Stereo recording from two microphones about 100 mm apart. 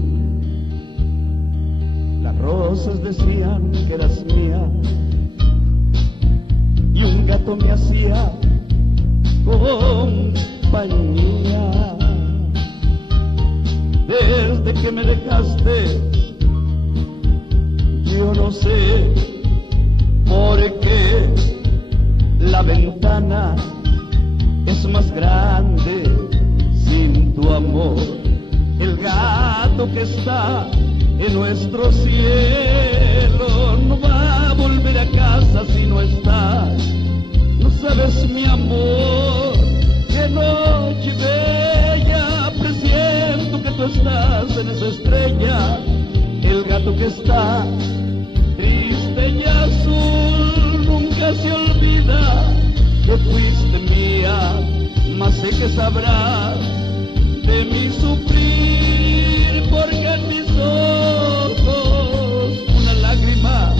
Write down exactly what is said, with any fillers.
Las rosas decían que eras mía y un gato me hacía compañía. Desde que me dejaste, yo no sé por qué la ventana es más grande sin tu amor. El gato que está en nuestro cielo no va a volver a casa si no estás. No sabes, mi amor, que noche bella, presiento que tú estás en esa estrella. El gato que está triste y azul nunca se olvida que fuiste mía, mas sé que sabrás de mi sufrir, porque en mis ojos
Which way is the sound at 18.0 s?
50° right (ahead or behind).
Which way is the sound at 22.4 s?
50° right (ahead or behind).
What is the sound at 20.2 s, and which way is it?
Music, 55° right (ahead or behind).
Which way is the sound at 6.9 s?
55° right (ahead or behind).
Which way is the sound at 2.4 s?
50° right (ahead or behind).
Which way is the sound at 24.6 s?
55° right (ahead or behind).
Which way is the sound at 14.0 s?
50° right (ahead or behind).